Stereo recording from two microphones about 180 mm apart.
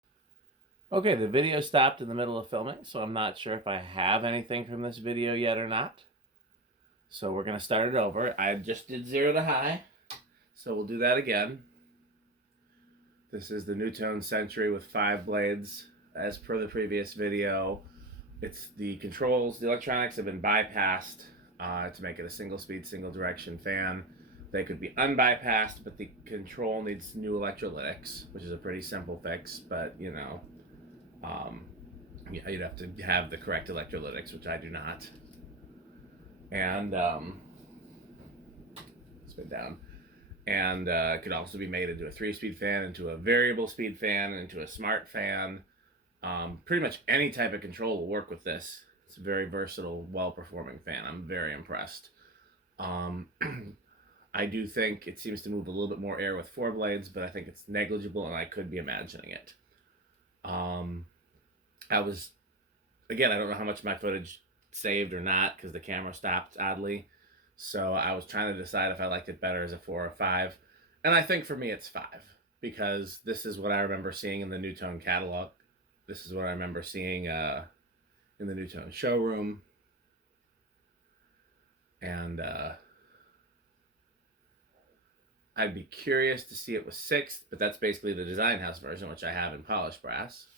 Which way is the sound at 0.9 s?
30° right (ahead or behind).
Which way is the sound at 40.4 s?
60° right (ahead or behind).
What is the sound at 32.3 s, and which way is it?
Speech, 55° right (ahead or behind).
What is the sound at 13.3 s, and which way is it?
Speech, 55° right (ahead or behind).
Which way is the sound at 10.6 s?
55° right (ahead or behind).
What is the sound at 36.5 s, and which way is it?
Speech, 50° right (ahead or behind).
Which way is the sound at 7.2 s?
30° right (ahead or behind).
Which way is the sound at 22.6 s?
60° right (ahead or behind).